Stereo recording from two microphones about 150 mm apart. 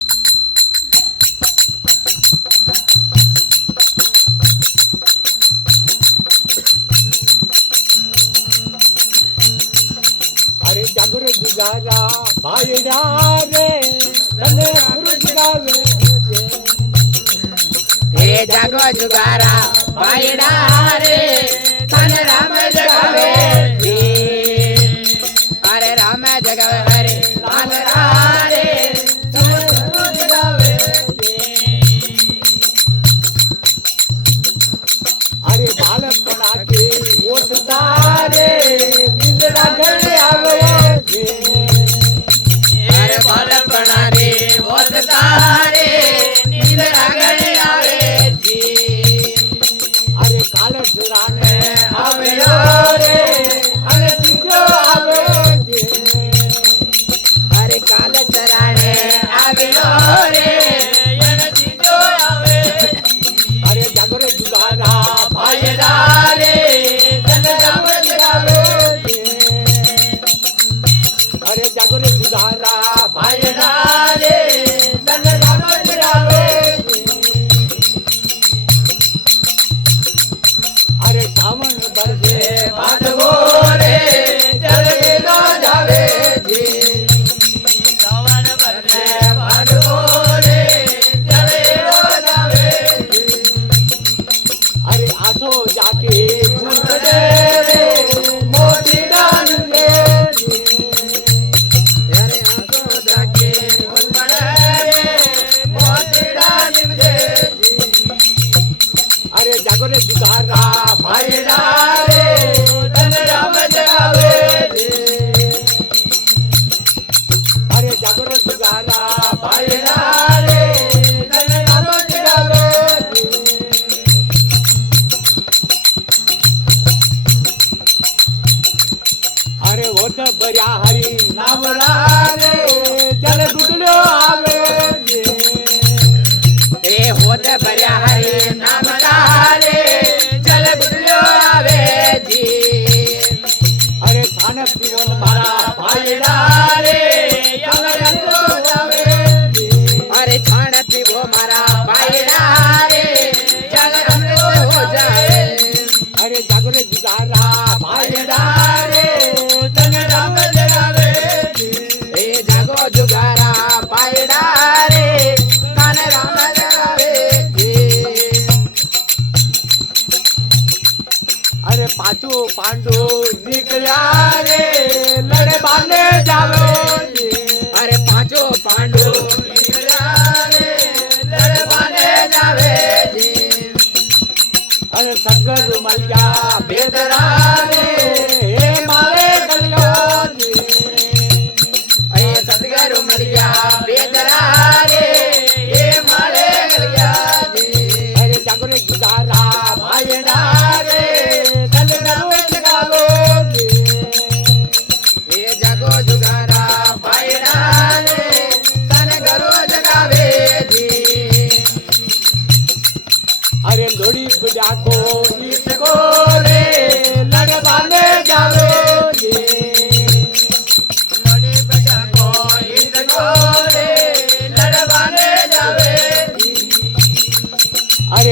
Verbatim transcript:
अरे जागर जुगारा भाईरा रे तने गुरु जगावे रे जागो जुगारा भाईरा रे तने राम जगावे अरे राम जगावे रे राम रे तने गुरु जगावे अरे बालपणा के ओसता रे निंदड़ा घर आवे अरे बालपणा रे ओसता रे निंदड़ा घर आवे जी अरे काल सुराने आवे रे अरे तुझो आवे जी अरे काल सुराने आवे रे अरे तुझो आवे अरे जागर जुगारा भाईरा रे तने राम जगावे अरे जागर जुगारा भाईरा रे तने राम जगावे अरे सावन बरसे भादवो रे जल ना जावे जी सावन बरसे भादवो रे जल ना जावे अरे आसो जाके झुंडे रे मोती दान दे अरे आसो जाके झुंडे रे मोती दान दे अरे जागरे जुगारा भाईरा रे तने राम जगावे अरे जागरे जुगारा भाईरा रे तने राम जगावे अरे होत बऱ्या हरी नामला रे जल गुडलो आवे रे होत बऱ्या हरी नामला रे जल गुडलो आवे जी अरे खान पीवन मारा भाईरा रे यमरंगो जावे अरे खान पीवो मारा भाईरा रे यमरंगो हो जाए अरे जागरे जुगारा भाईरा रे तने राम जगावे रे जागो जुगारा भाईरा रे तने राम जगावे अरे पांचो पांडु निकला रे लड़े बांधे जावे अरे पांचो पांडु निकला रे लड़े बांधे जावे अरे सगर मलिया बेदरा रे हे मारे गलिया अरे सगर मलिया बेदरा रे हे मारे गलिया अरे जागरे जुगारा भाईरा रे तने राम जगावे ये जागो जुगारा भाईरा रे तने गरो जगावे अरे लोड़ी बुझा को इसको रे लगवाने जावे लोड़ी बुझा को इसको रे लगवाने जावे अरे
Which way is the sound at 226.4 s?
25° right (ahead or behind).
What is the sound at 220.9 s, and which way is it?
Music, 25° right (ahead or behind).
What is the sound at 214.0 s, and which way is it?
Music, 30° right (ahead or behind).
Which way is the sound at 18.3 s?
90° left.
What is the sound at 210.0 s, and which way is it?
Music, 75° left (ahead or behind).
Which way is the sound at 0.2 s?
25° right (ahead or behind).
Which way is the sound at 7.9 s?
30° right (ahead or behind).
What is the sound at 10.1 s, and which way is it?
Music, 30° right (ahead or behind).